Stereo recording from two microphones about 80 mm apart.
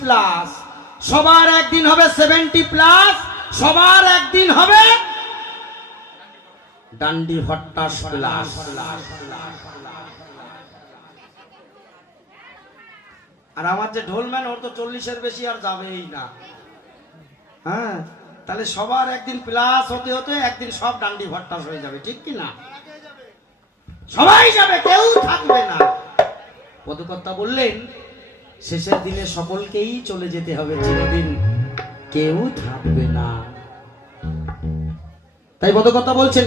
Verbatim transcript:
Plus, সবার একদিন হবে সেভেন্টি প্লাস, সবার একদিন হবে ডান্ডি ভট্টা প্লাস। আর আমার যে ঢোলম্যান ওর তো চল্লিশের বেশি আর যাবেই না। হ্যাঁ, তাহলে সবার একদিন প্লাস হতে হতে একদিন সব ডান্ডি ভট্টাস হয়ে যাবে, ঠিক কি না? সবাই যাবে, কেউ থাকবে না। পদকর্তা বললেন শেষের দিনে সকলকেই চলে যেতে হবে, চিরদিন কেউ থাকবে না। তাই পদকর্তা বলছেন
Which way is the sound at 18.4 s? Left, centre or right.
Left.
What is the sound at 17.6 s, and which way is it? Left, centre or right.
A man's voice, left.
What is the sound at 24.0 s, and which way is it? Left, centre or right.
A man's voice, left.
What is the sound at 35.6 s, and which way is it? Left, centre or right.
A man's voice, left.